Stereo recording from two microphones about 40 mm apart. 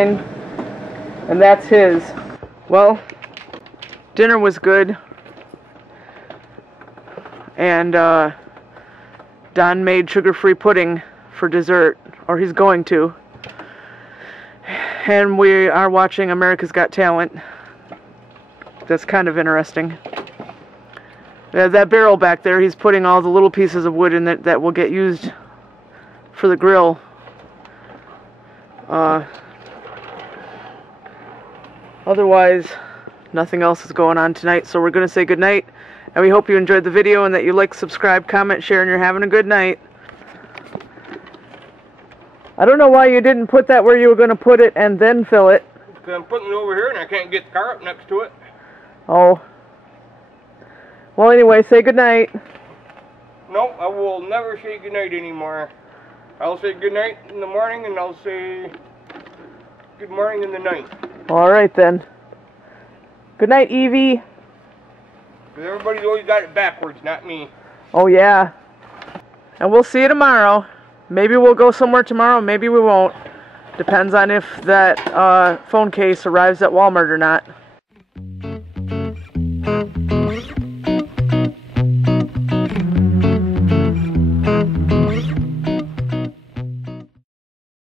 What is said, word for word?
And that's his. Well, dinner was good. And uh, Don made sugar-free pudding for dessert, or he's going to. And we are watching America's Got Talent. That's kind of interesting. Uh, that barrel back there, he's putting all the little pieces of wood in that that will get used for the grill. Uh, otherwise, nothing else is going on tonight, so we're going to say goodnight. And we hope you enjoyed the video and that you like, subscribe, comment, share, and you're having a good night. I don't know why you didn't put that where you were going to put it and then fill it. Because I'm putting it over here and I can't get the car up next to it. Oh. Well, anyway, say goodnight. No, I will never say goodnight anymore. I'll say goodnight in the morning and I'll say good morning in the night. Alright then. Good night, Evie. Because everybody's always got it backwards, not me. Oh, yeah. And we'll see you tomorrow. Maybe we'll go somewhere tomorrow, maybe we won't. Depends on if that uh, phone case arrives at Walmart or not.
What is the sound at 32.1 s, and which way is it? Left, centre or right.
Speech, right.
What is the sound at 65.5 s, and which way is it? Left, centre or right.
Speech, right.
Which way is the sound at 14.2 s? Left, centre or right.
Centre.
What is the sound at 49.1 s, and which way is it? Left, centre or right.
Speech, left.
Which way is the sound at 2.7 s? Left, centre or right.
Centre.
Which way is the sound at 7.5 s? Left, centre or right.
Centre.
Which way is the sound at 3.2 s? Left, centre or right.
Right.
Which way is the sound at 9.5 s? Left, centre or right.
Centre.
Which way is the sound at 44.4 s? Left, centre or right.
Left.